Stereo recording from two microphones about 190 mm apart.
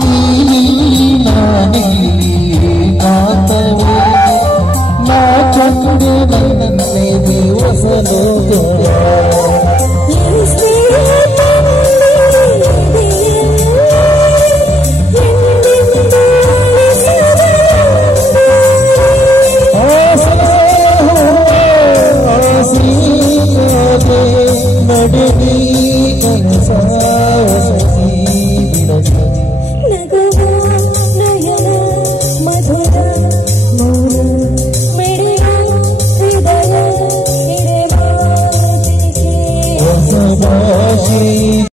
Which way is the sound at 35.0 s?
35° left (ahead or behind).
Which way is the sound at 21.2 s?
20° left (ahead or behind).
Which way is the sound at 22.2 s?
40° left (ahead or behind).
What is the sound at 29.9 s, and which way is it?
Music, 40° left (ahead or behind).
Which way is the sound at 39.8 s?
35° left (ahead or behind).